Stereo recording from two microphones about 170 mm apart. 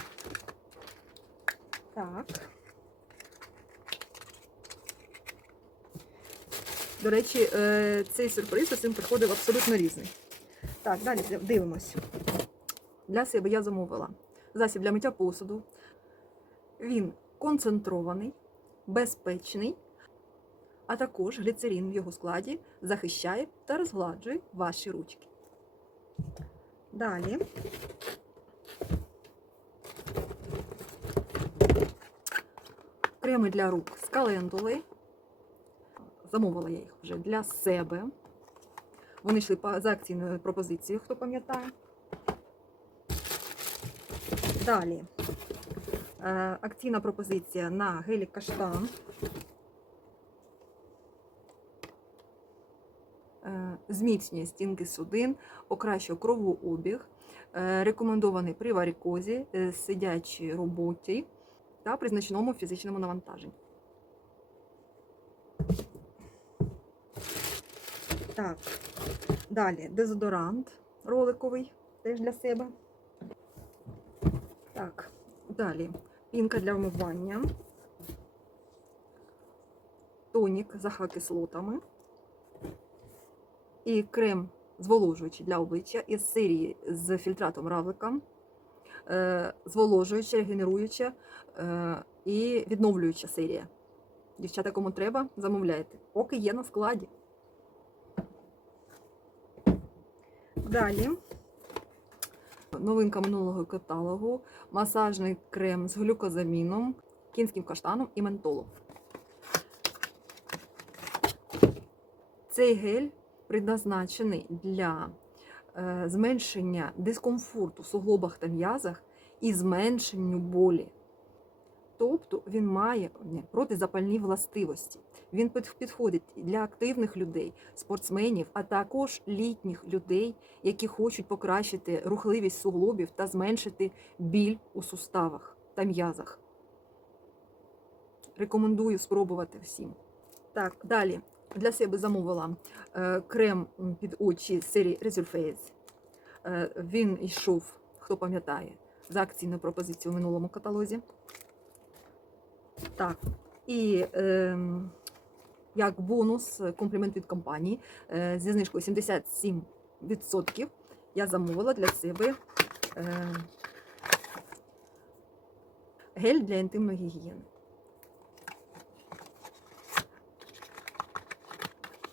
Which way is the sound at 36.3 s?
15° right (ahead or behind).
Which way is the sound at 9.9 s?
40° left (ahead or behind).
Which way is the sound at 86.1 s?
10° right (ahead or behind).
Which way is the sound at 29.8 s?
25° left (ahead or behind).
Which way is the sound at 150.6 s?
10° right (ahead or behind).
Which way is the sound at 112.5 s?
10° right (ahead or behind).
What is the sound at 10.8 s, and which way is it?
Speech, centre (ahead or behind).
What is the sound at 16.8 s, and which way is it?
Speech, 10° right (ahead or behind).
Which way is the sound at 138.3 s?
10° right (ahead or behind).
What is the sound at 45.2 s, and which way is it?
Patter, 25° left (ahead or behind).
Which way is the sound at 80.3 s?
10° right (ahead or behind).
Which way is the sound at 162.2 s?
5° left (ahead or behind).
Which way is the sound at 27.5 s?
30° left (ahead or behind).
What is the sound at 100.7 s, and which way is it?
Speech, 5° left (ahead or behind).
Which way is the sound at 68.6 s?
25° left (ahead or behind).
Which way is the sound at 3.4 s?
20° left (ahead or behind).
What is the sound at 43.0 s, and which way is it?
Crushing, 25° left (ahead or behind).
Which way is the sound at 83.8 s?
10° right (ahead or behind).